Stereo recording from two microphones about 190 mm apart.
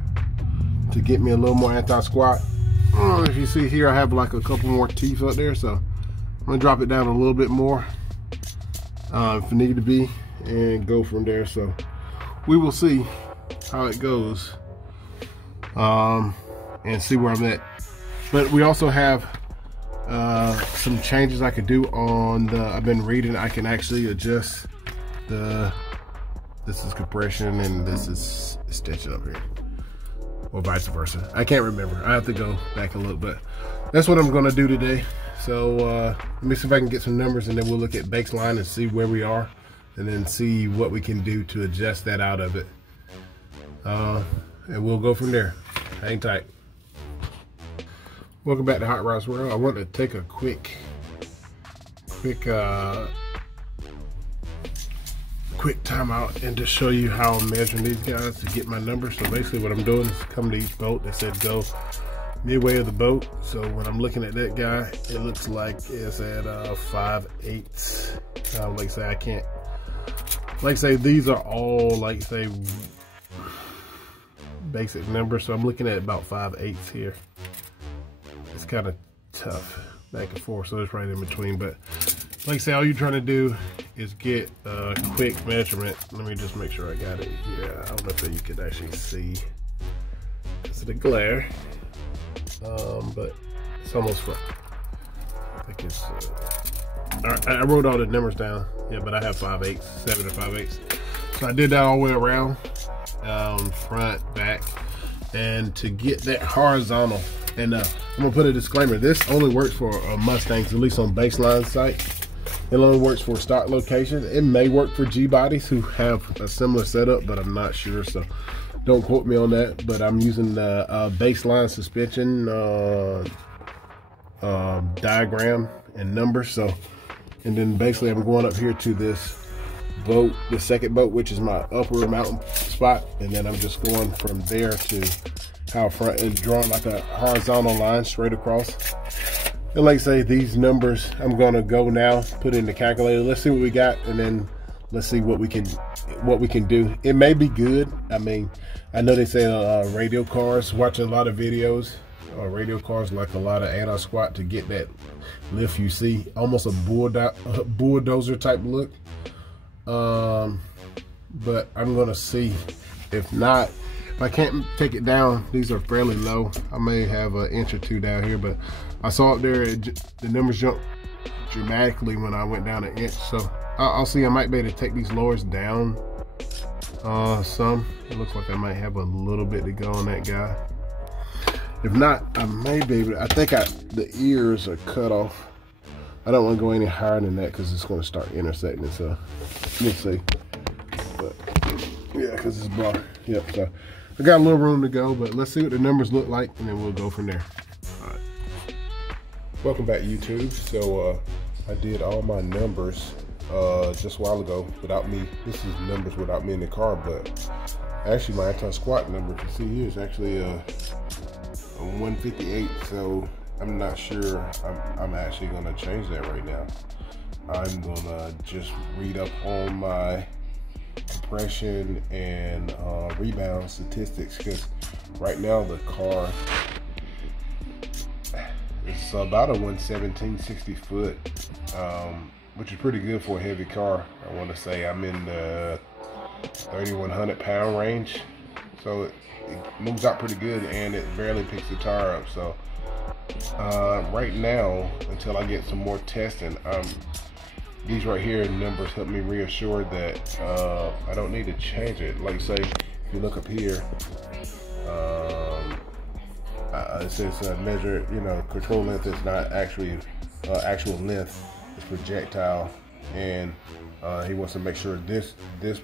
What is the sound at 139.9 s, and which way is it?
Speech, centre (ahead or behind).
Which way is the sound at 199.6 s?
5° right (ahead or behind).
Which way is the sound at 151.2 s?
15° right (ahead or behind).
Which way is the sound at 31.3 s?
15° right (ahead or behind).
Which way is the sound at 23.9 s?
15° right (ahead or behind).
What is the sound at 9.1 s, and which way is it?
Speech, 10° right (ahead or behind).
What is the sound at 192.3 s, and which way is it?
Speech, 10° left (ahead or behind).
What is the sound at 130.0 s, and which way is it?
Speech, centre (ahead or behind).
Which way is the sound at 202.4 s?
Centre (ahead or behind).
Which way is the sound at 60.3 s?
10° left (ahead or behind).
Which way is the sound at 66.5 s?
Centre (ahead or behind).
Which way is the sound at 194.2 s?
15° right (ahead or behind).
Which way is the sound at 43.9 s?
60° right (ahead or behind).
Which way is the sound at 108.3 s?
25° left (ahead or behind).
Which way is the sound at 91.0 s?
Centre (ahead or behind).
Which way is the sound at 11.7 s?
Centre (ahead or behind).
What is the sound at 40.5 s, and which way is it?
Speech, 15° right (ahead or behind).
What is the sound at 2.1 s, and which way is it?
Speech, centre (ahead or behind).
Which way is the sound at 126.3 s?
Centre (ahead or behind).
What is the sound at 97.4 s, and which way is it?
Speech, centre (ahead or behind).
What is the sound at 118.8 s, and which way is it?
Speech, centre (ahead or behind).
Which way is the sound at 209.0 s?
Centre (ahead or behind).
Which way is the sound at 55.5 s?
Centre (ahead or behind).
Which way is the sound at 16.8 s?
5° left (ahead or behind).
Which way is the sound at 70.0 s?
Centre (ahead or behind).